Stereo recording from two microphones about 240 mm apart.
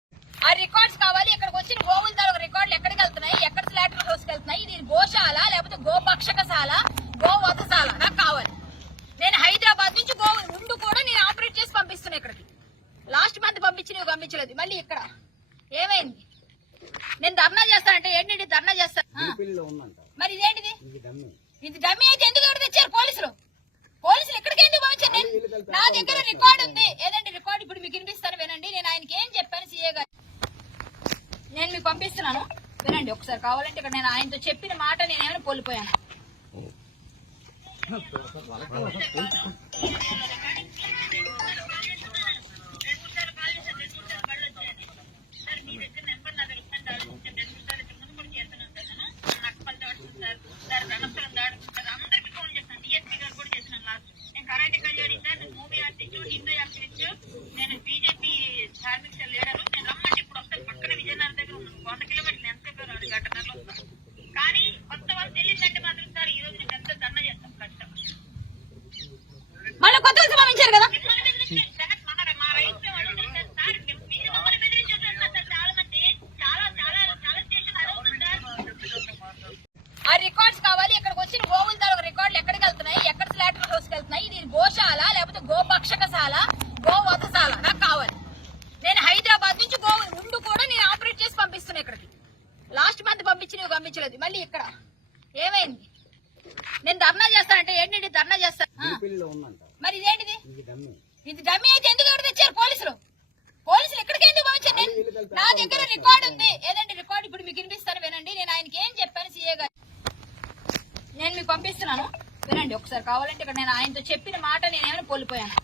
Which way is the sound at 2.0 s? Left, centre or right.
Centre.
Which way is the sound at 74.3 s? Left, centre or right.
Centre.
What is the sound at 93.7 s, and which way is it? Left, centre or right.
A woman's voice, centre.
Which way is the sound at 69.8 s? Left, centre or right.
Centre.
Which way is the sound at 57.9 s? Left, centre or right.
Centre.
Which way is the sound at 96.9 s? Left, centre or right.
Centre.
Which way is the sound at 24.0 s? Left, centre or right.
Centre.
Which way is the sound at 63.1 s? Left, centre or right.
Centre.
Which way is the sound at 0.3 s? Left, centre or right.
Centre.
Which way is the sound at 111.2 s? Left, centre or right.
Centre.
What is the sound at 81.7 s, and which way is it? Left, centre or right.
Vehicle, centre.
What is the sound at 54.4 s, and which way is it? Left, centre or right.
Vehicle, centre.